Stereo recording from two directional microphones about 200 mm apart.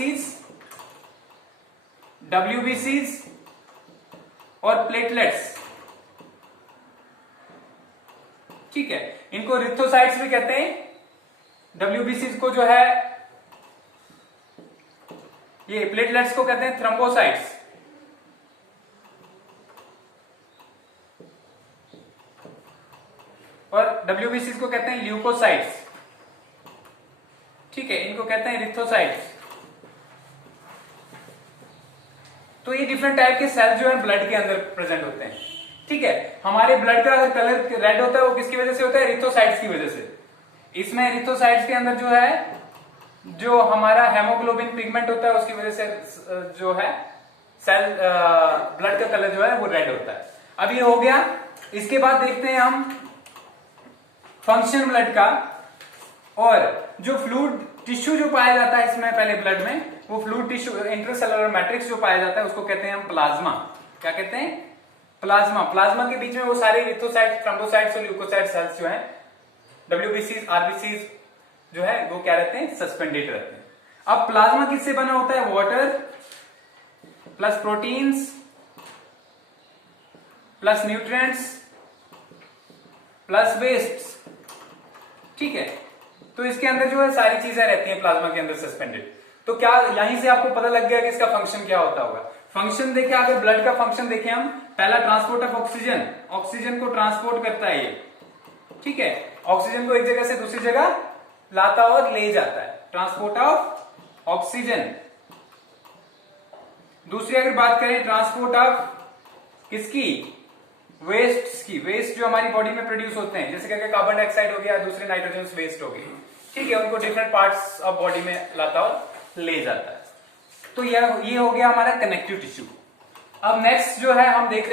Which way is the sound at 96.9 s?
10° left (ahead or behind).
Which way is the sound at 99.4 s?
10° left (ahead or behind).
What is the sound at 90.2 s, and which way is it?
A man's voice, 10° left (ahead or behind).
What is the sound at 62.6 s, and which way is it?
A man's voice, 5° left (ahead or behind).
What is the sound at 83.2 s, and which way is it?
A man's voice, centre (ahead or behind).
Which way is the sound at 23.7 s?
5° left (ahead or behind).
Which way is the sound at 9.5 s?
5° left (ahead or behind).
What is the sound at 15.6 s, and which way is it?
A man's voice, 5° left (ahead or behind).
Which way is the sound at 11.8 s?
5° left (ahead or behind).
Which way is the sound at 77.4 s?
5° left (ahead or behind).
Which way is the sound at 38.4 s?
5° left (ahead or behind).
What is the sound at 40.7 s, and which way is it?
A man's voice, 5° left (ahead or behind).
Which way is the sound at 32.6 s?
Centre (ahead or behind).